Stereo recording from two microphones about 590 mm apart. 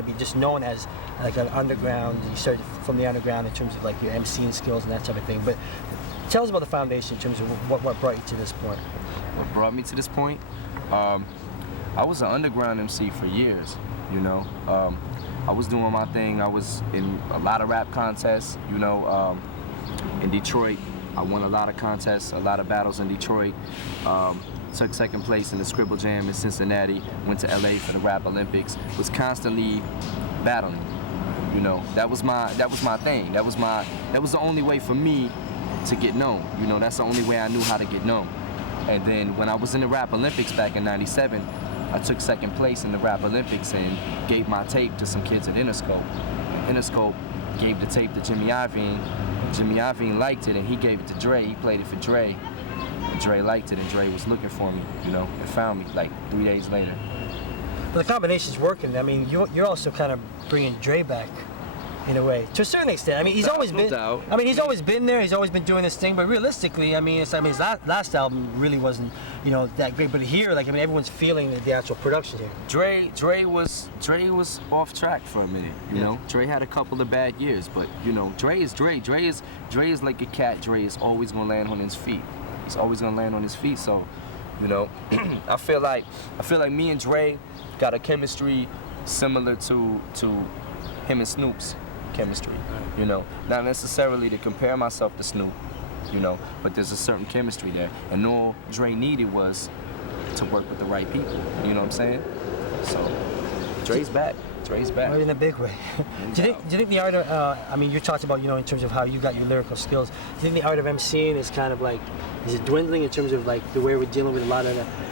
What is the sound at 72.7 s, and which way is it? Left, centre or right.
Speech, right.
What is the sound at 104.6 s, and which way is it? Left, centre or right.
Speech, right.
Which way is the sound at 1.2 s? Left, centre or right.
Right.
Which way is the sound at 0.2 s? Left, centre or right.
Right.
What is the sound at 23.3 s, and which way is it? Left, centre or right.
Speech, right.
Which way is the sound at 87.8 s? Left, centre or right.
Right.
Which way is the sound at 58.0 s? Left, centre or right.
Right.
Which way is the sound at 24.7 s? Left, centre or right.
Right.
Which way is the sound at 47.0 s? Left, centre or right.
Right.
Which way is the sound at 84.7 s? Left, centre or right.
Right.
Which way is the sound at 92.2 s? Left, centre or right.
Right.